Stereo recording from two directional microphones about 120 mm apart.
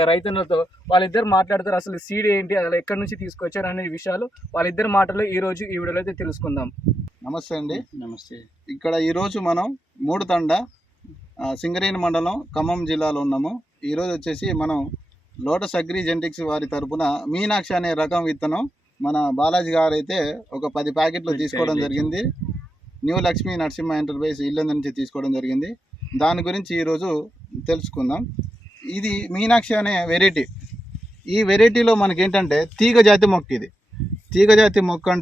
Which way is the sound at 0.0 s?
50° left (ahead or behind).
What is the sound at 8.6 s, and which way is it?
Speech, centre (ahead or behind).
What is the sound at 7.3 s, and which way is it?
Speech, 5° left (ahead or behind).